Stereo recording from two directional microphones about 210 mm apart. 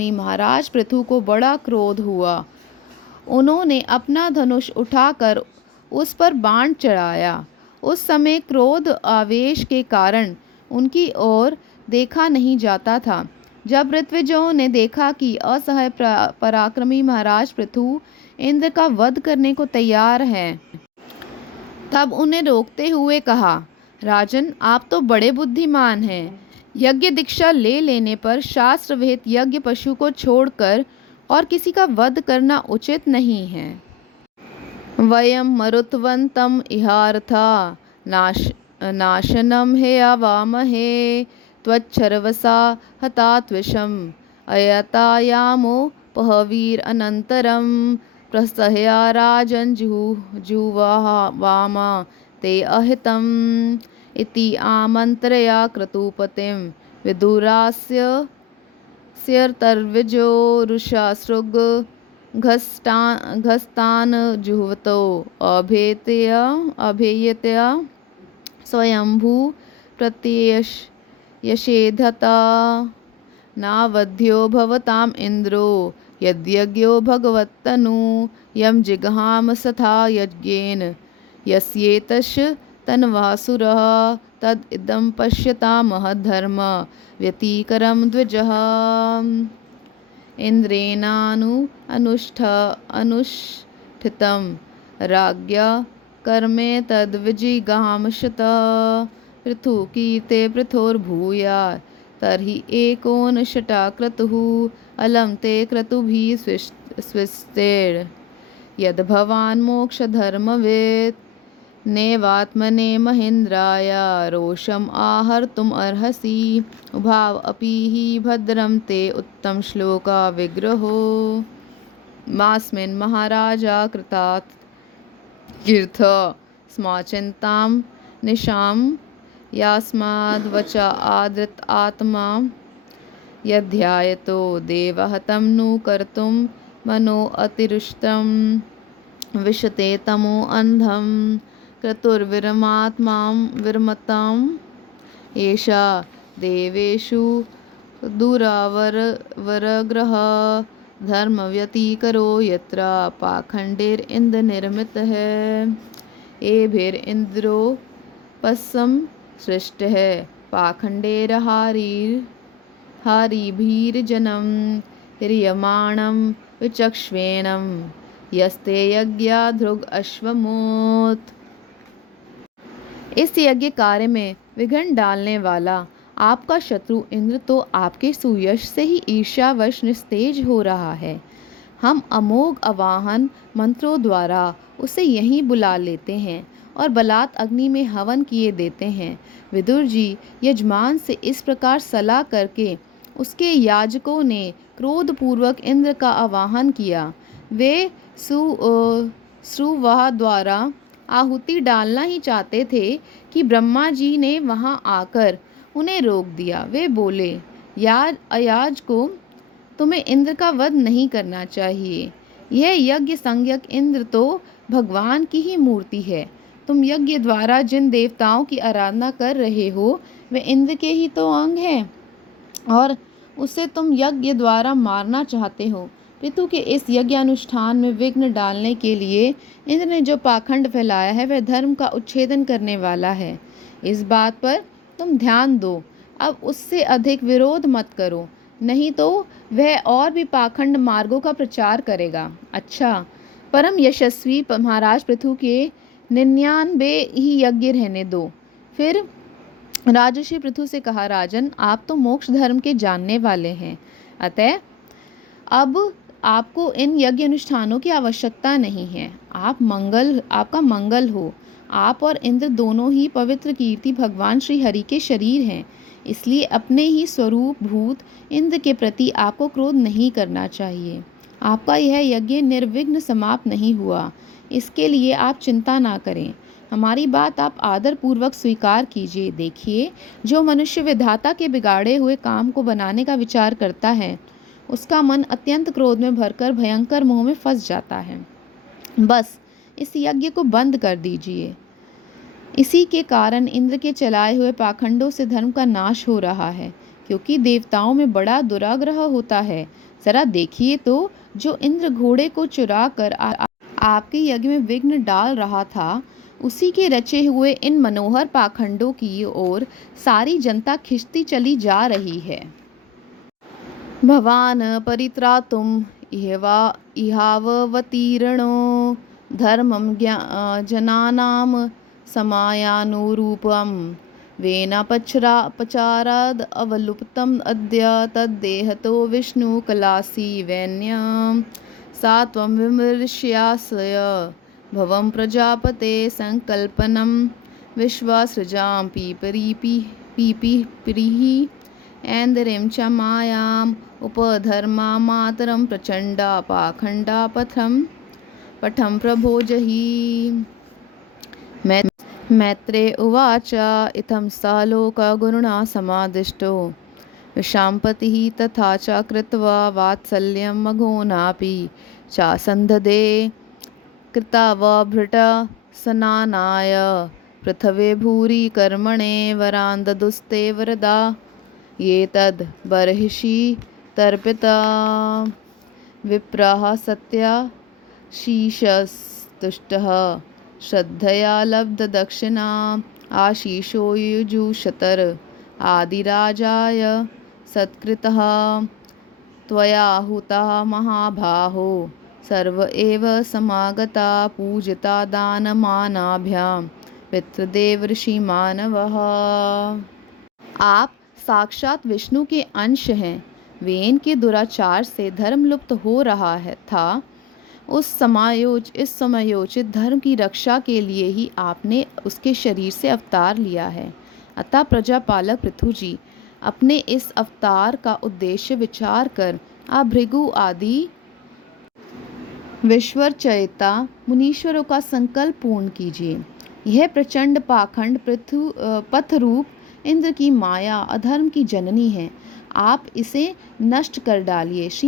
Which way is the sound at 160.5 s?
55° left (ahead or behind).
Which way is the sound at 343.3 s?
45° left (ahead or behind).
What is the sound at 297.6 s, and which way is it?
Speech, 35° left (ahead or behind).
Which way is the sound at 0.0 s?
35° left (ahead or behind).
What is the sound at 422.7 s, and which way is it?
Speech, 30° left (ahead or behind).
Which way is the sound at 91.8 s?
55° left (ahead or behind).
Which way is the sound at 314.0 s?
40° left (ahead or behind).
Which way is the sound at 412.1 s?
45° left (ahead or behind).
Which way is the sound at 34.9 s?
45° left (ahead or behind).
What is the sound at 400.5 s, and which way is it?
Speech, 50° left (ahead or behind).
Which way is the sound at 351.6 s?
45° left (ahead or behind).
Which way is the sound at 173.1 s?
45° left (ahead or behind).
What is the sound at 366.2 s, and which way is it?
Speech, 50° left (ahead or behind).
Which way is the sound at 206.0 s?
40° left (ahead or behind).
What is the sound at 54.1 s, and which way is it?
Speech, 55° left (ahead or behind).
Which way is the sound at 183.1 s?
40° left (ahead or behind).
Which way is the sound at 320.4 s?
40° left (ahead or behind).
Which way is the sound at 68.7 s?
55° left (ahead or behind).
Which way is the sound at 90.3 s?
55° left (ahead or behind).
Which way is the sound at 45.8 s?
50° left (ahead or behind).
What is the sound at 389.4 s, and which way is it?
Speech, 45° left (ahead or behind).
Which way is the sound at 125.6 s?
50° left (ahead or behind).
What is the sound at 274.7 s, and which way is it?
A woman's voice, 35° left (ahead or behind).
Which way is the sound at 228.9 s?
30° left (ahead or behind).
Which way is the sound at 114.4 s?
60° left (ahead or behind).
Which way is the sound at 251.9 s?
40° left (ahead or behind).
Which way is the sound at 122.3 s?
50° left (ahead or behind).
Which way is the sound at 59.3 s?
55° left (ahead or behind).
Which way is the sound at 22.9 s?
50° left (ahead or behind).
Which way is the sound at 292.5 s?
35° left (ahead or behind).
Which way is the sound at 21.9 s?
45° left (ahead or behind).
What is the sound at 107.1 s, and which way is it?
Speech, 55° left (ahead or behind).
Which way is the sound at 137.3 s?
50° left (ahead or behind).